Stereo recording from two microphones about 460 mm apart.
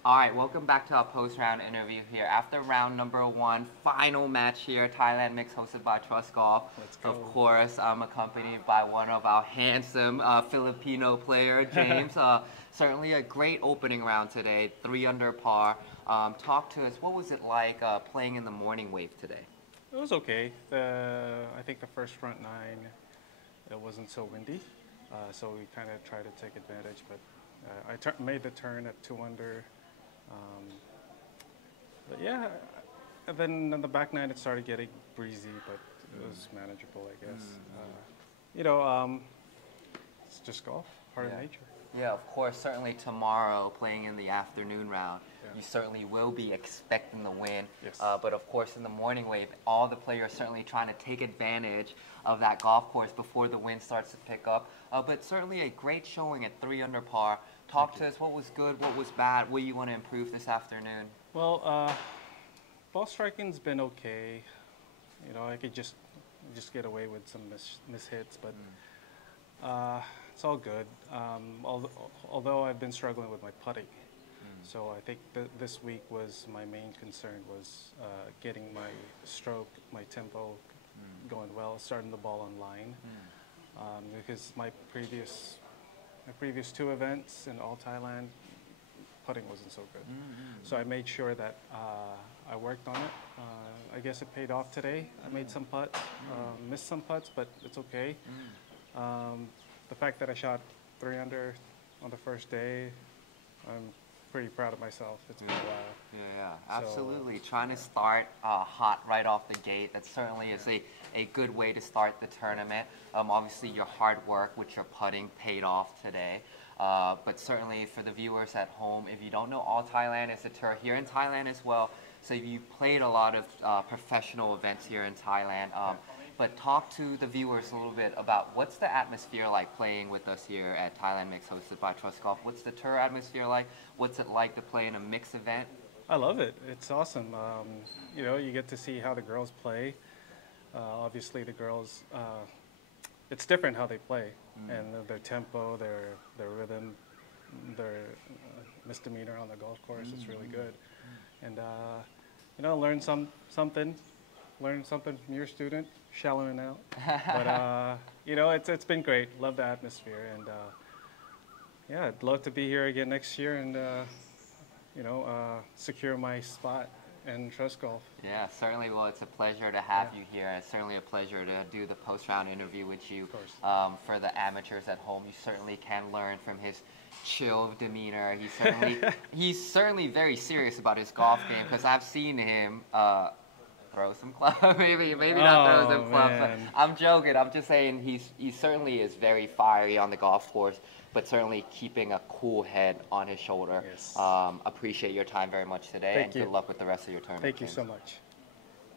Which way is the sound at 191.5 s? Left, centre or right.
Right.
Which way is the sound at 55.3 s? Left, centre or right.
Right.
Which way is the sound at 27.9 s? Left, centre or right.
Left.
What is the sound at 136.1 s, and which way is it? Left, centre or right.
Speech, left.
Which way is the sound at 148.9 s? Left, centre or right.
Left.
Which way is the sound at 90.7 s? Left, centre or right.
Left.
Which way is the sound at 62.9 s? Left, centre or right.
Left.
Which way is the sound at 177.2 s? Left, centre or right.
Right.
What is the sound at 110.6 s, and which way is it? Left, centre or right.
Speech, right.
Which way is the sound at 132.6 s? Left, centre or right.
Right.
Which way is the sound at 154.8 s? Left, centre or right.
Left.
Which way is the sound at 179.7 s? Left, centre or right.
Right.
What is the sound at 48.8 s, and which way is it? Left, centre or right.
Speech, right.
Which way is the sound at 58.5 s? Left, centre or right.
Right.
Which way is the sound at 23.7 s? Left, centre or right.
Left.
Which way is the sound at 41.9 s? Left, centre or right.
Right.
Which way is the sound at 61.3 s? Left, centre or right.
Left.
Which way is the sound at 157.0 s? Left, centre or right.
Right.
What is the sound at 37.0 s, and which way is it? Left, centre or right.
Speech, left.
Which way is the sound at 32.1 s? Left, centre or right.
Left.